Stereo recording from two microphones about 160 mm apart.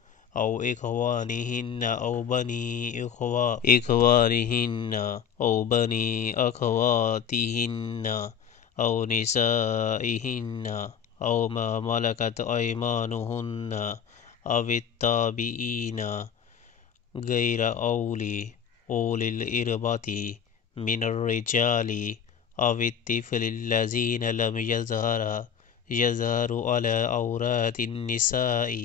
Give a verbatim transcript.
أو إخوانهن أو بني إخوة إخوانهن أو بني أخواتهن أو نسائهن أو ما ملكت أيمانهن أو التابعين غير أولي أولي الإربة من الرجال أو الطفل الذين لم يظهر يظهر على عورات النساء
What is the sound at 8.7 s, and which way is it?
Speech, 50° left (ahead or behind).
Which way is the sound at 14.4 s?
50° left (ahead or behind).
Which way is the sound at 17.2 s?
50° left (ahead or behind).